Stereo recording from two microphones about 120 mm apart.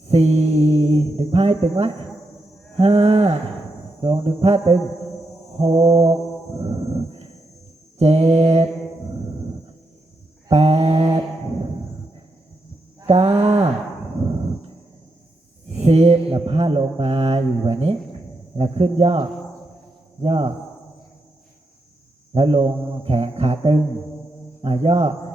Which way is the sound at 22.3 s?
50° right (ahead or behind).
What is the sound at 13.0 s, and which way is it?
Mantra, 60° right (ahead or behind).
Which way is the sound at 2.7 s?
55° right (ahead or behind).